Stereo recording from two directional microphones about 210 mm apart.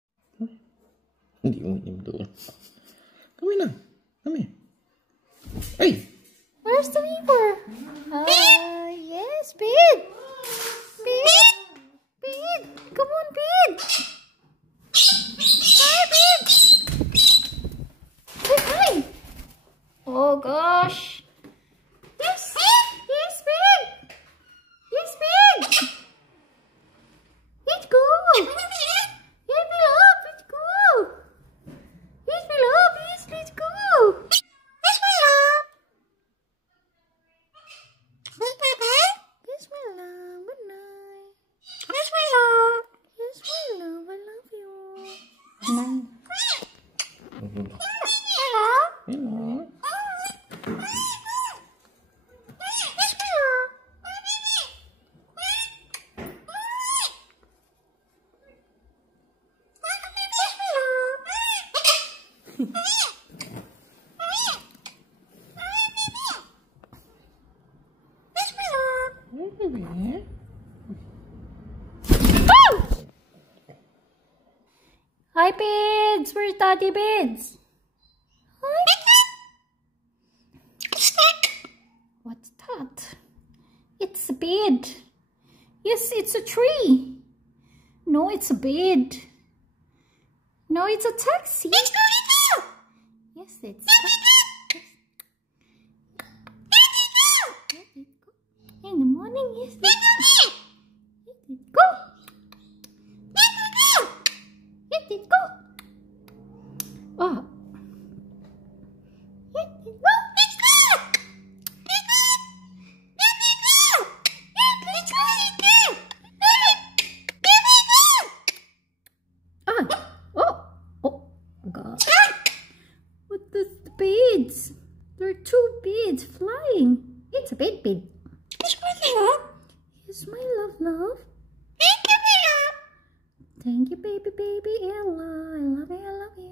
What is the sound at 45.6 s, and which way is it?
Cat, 15° right (ahead or behind).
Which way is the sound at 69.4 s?
20° right (ahead or behind).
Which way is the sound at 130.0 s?
15° right (ahead or behind).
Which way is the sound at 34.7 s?
10° right (ahead or behind).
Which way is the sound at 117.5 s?
20° right (ahead or behind).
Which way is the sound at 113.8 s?
20° right (ahead or behind).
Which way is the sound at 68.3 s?
10° right (ahead or behind).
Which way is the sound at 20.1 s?
Centre (ahead or behind).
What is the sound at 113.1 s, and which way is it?
Music, 25° right (ahead or behind).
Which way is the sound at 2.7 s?
15° right (ahead or behind).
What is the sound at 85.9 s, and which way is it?
A woman's voice, 10° right (ahead or behind).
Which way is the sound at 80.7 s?
30° right (ahead or behind).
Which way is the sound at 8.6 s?
15° right (ahead or behind).